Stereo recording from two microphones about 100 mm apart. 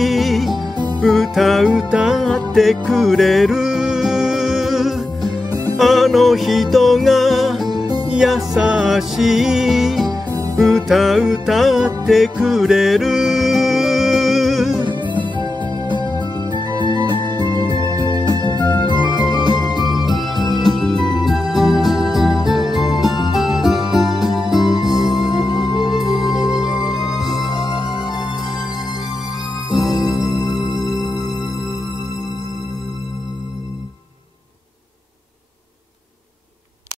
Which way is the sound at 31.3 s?
45° left (ahead or behind).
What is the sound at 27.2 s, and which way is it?
Music, 45° left (ahead or behind).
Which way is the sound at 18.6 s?
50° left (ahead or behind).